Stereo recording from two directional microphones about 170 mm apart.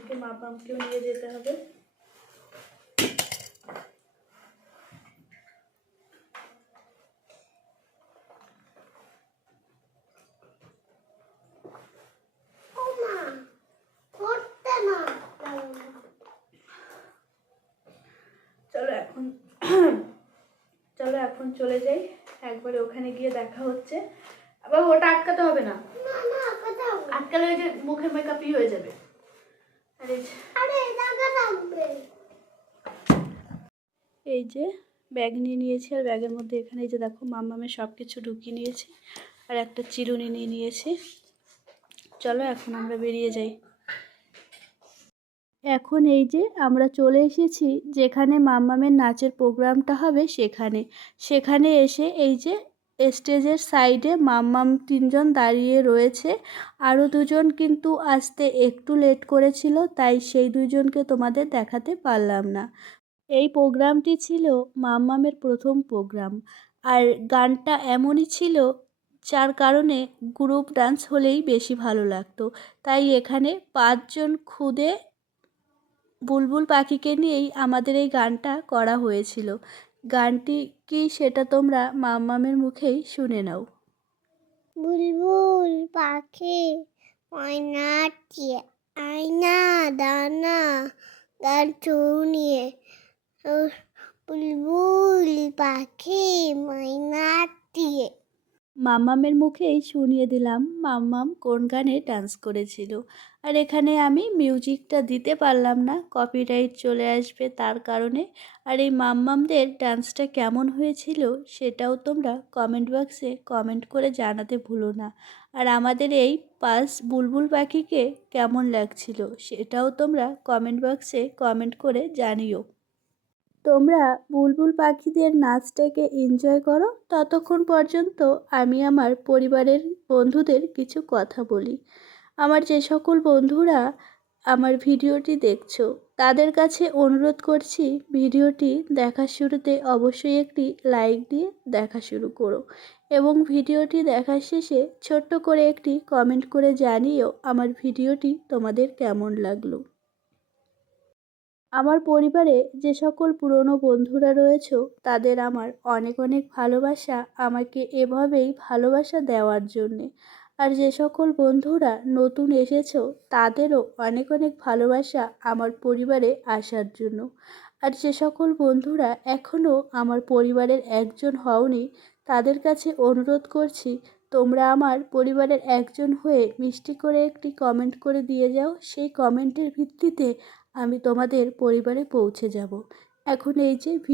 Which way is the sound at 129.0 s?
30° right (ahead or behind).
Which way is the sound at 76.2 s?
30° right (ahead or behind).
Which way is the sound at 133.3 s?
5° right (ahead or behind).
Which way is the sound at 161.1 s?
30° right (ahead or behind).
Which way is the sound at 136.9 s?
5° right (ahead or behind).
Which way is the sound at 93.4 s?
45° right (ahead or behind).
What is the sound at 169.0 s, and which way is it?
A woman's voice, 30° right (ahead or behind).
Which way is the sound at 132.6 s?
30° right (ahead or behind).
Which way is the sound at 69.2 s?
35° right (ahead or behind).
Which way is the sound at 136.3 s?
30° right (ahead or behind).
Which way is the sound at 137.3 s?
25° right (ahead or behind).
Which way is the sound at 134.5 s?
15° right (ahead or behind).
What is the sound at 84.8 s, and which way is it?
A child's voice, 35° right (ahead or behind).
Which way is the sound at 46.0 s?
35° right (ahead or behind).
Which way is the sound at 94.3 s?
40° right (ahead or behind).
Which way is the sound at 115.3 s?
35° right (ahead or behind).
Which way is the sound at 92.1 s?
40° right (ahead or behind).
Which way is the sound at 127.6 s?
5° right (ahead or behind).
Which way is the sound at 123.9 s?
30° right (ahead or behind).